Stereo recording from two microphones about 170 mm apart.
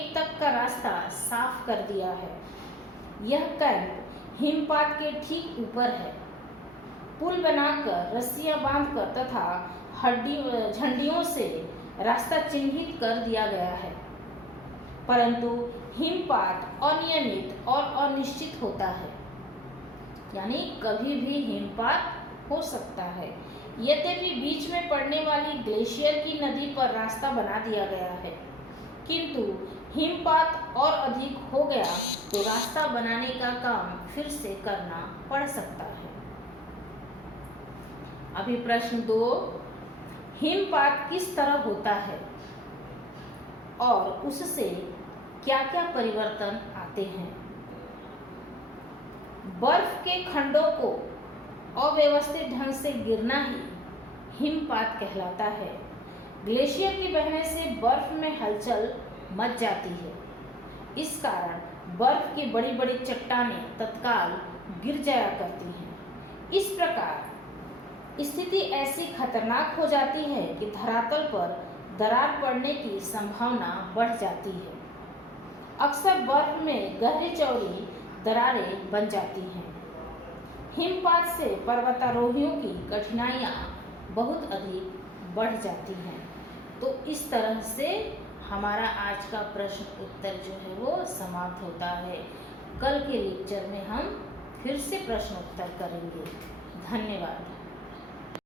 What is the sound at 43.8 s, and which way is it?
A woman's voice, 15° left (ahead or behind).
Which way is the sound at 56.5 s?
15° left (ahead or behind).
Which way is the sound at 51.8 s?
15° left (ahead or behind).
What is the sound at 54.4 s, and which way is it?
A woman's voice, 10° left (ahead or behind).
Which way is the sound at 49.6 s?
15° left (ahead or behind).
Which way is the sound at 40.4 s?
15° left (ahead or behind).